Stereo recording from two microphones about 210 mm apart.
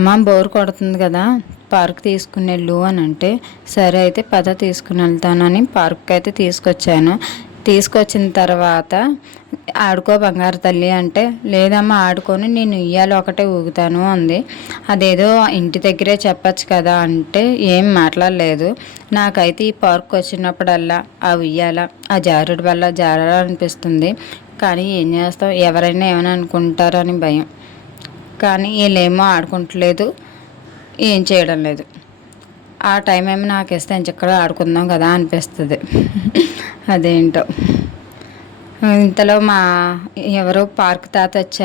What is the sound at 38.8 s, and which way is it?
A woman's voice, 45° left (ahead or behind).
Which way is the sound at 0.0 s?
45° left (ahead or behind).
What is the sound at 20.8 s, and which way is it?
A woman's voice, 45° left (ahead or behind).